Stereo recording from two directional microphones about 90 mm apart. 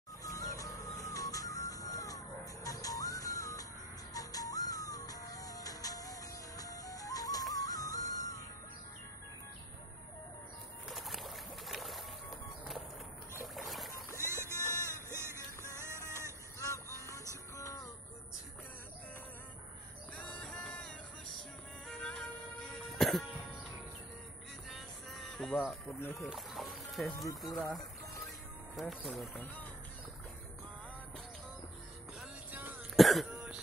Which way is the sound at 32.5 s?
20° right (ahead or behind).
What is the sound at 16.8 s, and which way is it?
Music, 35° left (ahead or behind).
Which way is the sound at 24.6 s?
Centre (ahead or behind).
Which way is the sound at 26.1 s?
Centre (ahead or behind).